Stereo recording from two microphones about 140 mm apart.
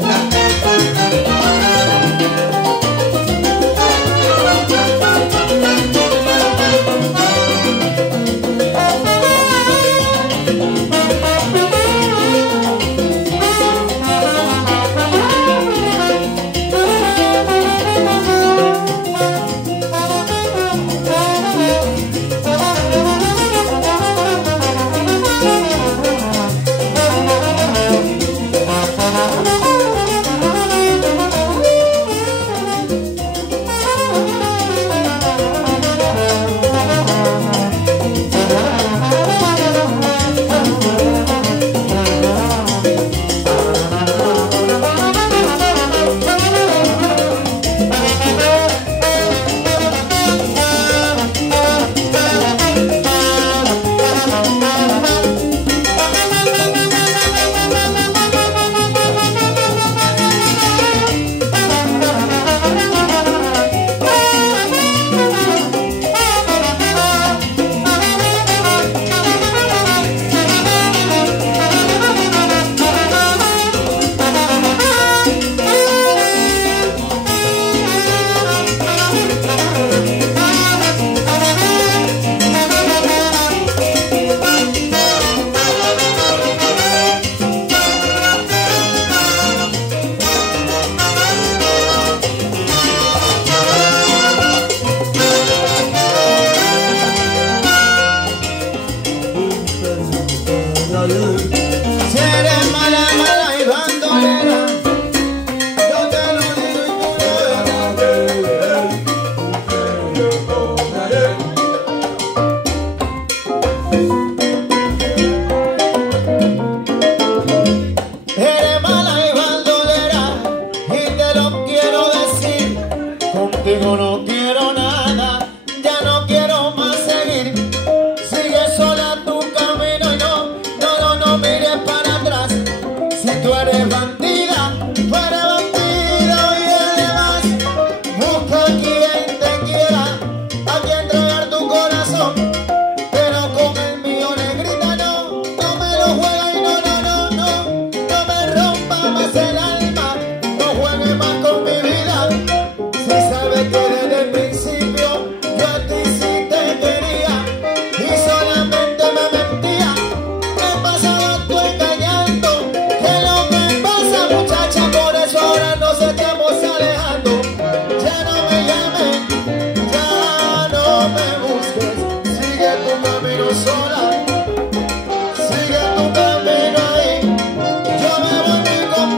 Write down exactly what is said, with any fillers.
Contigo no quiero nada, ya no quiero más seguir. Sigue sola tu camino y no, no, no, no mires para atrás. Si tú eres bandida, tú eres bandida y además busca a quien te quiera, a quien entregar tu corazón. Pero con el mío, negrita, no, no me lo juegues y no, no, no, no, no me rompa más el alma, no juegues más con mi vida. Si sabes que desde el principio yo a ti sí te quería y solamente me mentía, me pasaba tú engañando. ¿Qué es lo que pasa, muchacha? Por eso ahora nos estamos alejando. Ya no me llames, ya no me busques, sigue tu camino sola.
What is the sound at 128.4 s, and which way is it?
Salsa music, 40° right (ahead or behind).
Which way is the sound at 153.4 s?
30° right (ahead or behind).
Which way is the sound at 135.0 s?
25° right (ahead or behind).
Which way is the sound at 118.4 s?
55° right (ahead or behind).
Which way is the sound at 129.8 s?
40° right (ahead or behind).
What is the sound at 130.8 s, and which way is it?
Salsa music, 40° right (ahead or behind).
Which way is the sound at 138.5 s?
25° right (ahead or behind).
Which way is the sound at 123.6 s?
55° right (ahead or behind).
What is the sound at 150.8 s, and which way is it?
Music, 30° right (ahead or behind).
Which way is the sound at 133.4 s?
40° right (ahead or behind).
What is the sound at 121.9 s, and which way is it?
Music, 50° right (ahead or behind).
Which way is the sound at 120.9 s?
50° right (ahead or behind).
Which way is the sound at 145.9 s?
30° right (ahead or behind).